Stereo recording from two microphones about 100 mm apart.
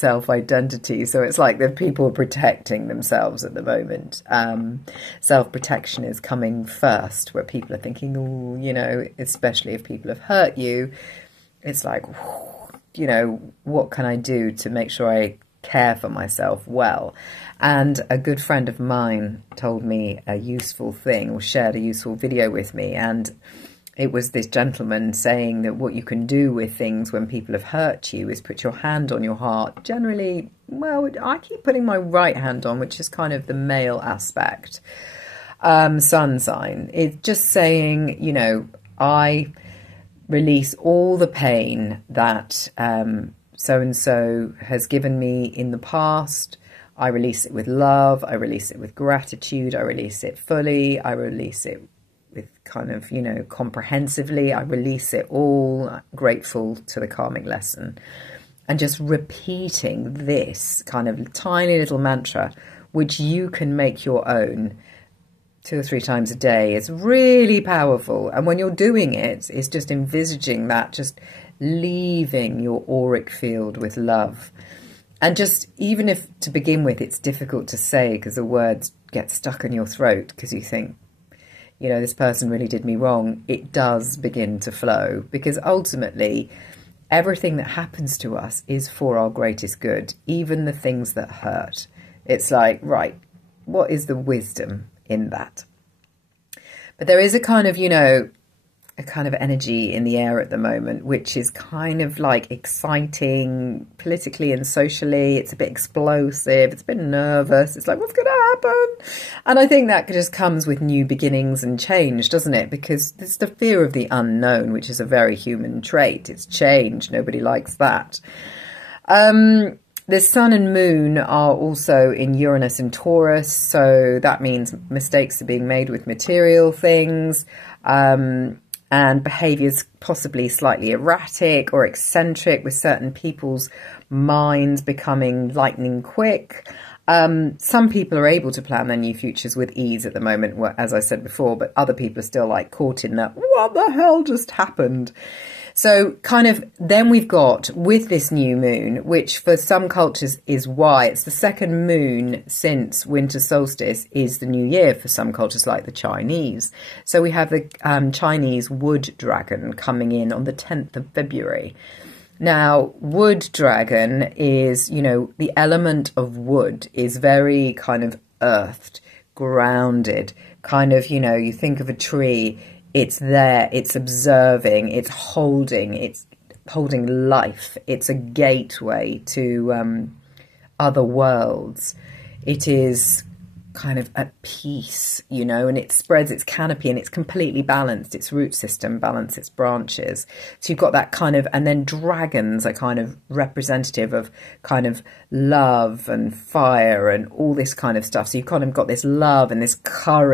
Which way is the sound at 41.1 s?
40° right (ahead or behind).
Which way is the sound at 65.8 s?
40° right (ahead or behind).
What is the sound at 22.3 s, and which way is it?
Speech, 40° right (ahead or behind).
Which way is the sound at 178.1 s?
45° right (ahead or behind).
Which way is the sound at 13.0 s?
40° right (ahead or behind).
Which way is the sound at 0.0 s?
40° right (ahead or behind).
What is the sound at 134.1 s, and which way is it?
Speech, 30° right (ahead or behind).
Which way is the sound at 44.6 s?
40° right (ahead or behind).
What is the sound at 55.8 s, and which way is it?
Speech, 35° right (ahead or behind).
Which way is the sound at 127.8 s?
35° right (ahead or behind).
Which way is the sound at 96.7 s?
40° right (ahead or behind).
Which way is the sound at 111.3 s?
40° right (ahead or behind).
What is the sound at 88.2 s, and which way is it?
A woman's voice, 40° right (ahead or behind).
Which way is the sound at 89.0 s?
35° right (ahead or behind).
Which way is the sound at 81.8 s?
40° right (ahead or behind).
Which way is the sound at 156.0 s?
45° right (ahead or behind).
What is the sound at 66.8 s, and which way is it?
A woman's voice, 40° right (ahead or behind).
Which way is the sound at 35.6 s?
40° right (ahead or behind).